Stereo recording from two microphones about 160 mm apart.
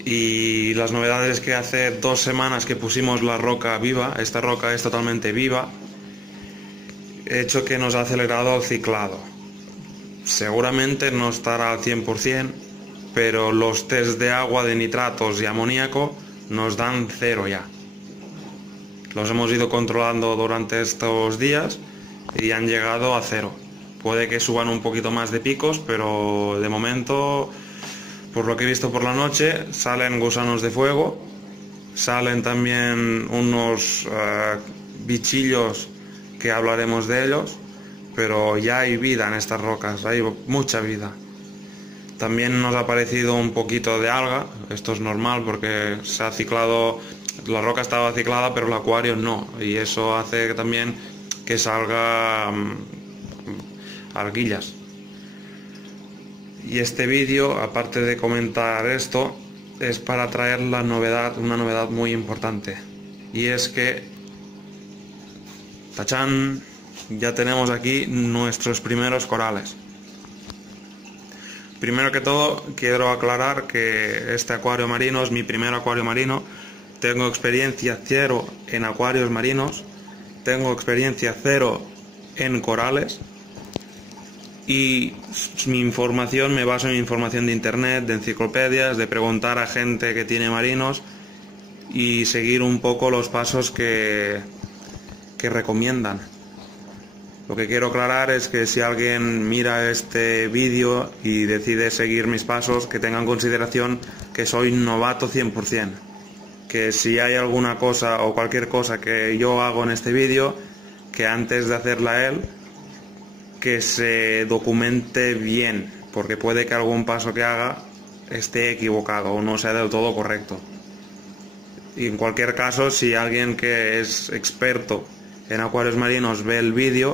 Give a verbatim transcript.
Y las novedades es que hace dos semanas que pusimos la roca viva. Esta roca es totalmente viva, hecho que nos ha acelerado el ciclado. Seguramente no estará al cien por cien, pero los test de agua, de nitratos y amoníaco nos dan cero ya. Los hemos ido controlando durante estos días y han llegado a cero. Puede que suban un poquito más de picos, pero de momento, por lo que he visto por la noche, salen gusanos de fuego, salen también unos uh, bichillos que hablaremos de ellos, pero ya hay vida en estas rocas, hay mucha vida. También nos ha aparecido un poquito de alga. Esto es normal porque se ha ciclado, la roca estaba ciclada pero el acuario no, y eso hace también que salga um, alguillas. Y este vídeo, aparte de comentar esto, es para traer la novedad, una novedad muy importante, y es que ¡tachán!, ya tenemos aquí nuestros primeros corales. Primero que todo quiero aclarar que este acuario marino es mi primer acuario marino. Tengo experiencia cero en acuarios marinos, tengo experiencia cero en corales, y mi información, me baso en información de internet, de enciclopedias, de preguntar a gente que tiene marinos y seguir un poco los pasos que, que recomiendan. Lo que quiero aclarar es que si alguien mira este vídeo y decide seguir mis pasos, que tenga en consideración que soy novato cien por cien. Que si hay alguna cosa o cualquier cosa que yo hago en este vídeo, que antes de hacerla él, que se documente bien, porque puede que algún paso que haga esté equivocado o no sea del todo correcto. Y en cualquier caso, si alguien que es experto en acuarios marinos ve el vídeo,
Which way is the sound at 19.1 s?
10° right (ahead or behind).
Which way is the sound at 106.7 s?
20° right (ahead or behind).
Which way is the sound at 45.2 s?
15° right (ahead or behind).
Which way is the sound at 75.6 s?
5° right (ahead or behind).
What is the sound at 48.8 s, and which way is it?
Speech, 20° right (ahead or behind).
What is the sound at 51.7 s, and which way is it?
A man's voice, centre (ahead or behind).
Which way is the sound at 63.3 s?
20° right (ahead or behind).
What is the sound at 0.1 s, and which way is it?
Speech, 15° right (ahead or behind).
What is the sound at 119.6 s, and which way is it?
Speech, 15° right (ahead or behind).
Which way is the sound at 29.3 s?
15° right (ahead or behind).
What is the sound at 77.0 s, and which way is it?
Speech, 15° right (ahead or behind).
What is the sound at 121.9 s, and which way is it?
Speech, 15° right (ahead or behind).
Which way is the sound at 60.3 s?
20° right (ahead or behind).